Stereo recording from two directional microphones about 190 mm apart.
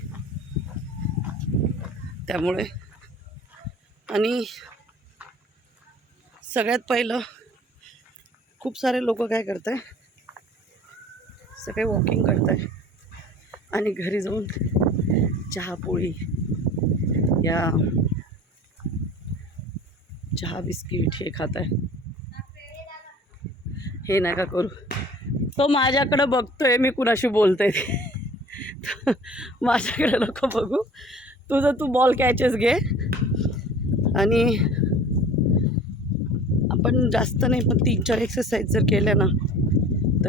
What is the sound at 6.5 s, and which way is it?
Speech, 5° right (ahead or behind).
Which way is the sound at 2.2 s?
Centre (ahead or behind).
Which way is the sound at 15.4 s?
15° left (ahead or behind).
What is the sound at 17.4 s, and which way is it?
Speech, 20° left (ahead or behind).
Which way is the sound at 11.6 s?
5° left (ahead or behind).